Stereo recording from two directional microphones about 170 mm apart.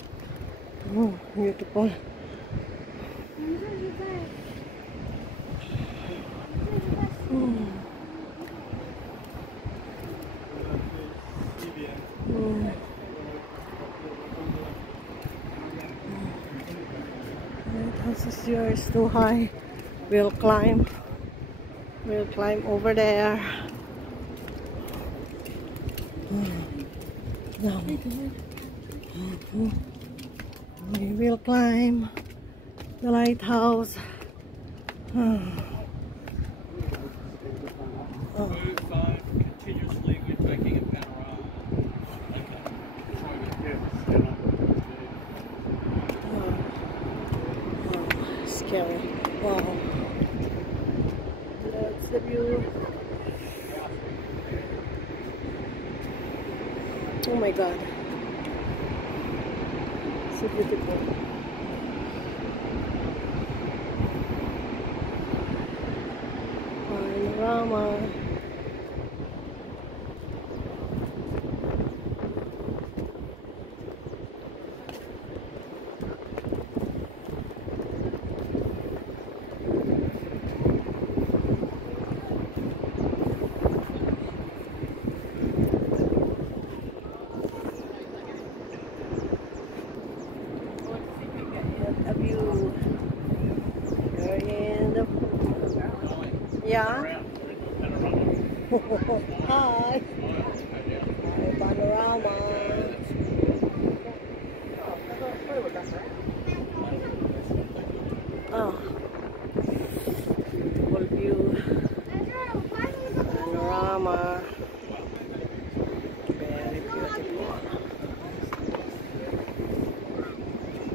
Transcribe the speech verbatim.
Oh, beautiful. Hmm. Hmm. Lighthouse here is too high. We'll climb. We'll climb over there. No. We will climb the lighthouse. Oh. Continuously we're taking a panorama. Oh, scary. Wow. That's the view. Oh my god. So beautiful. Panorama. Yeah. Hi. Hi, panorama. Oh. Beautiful view. Panorama.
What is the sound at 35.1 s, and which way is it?
Female singing, 10° left (ahead or behind).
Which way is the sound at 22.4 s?
5° left (ahead or behind).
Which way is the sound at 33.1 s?
10° left (ahead or behind).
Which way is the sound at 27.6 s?
30° left (ahead or behind).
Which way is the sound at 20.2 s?
10° left (ahead or behind).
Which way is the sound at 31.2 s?
20° left (ahead or behind).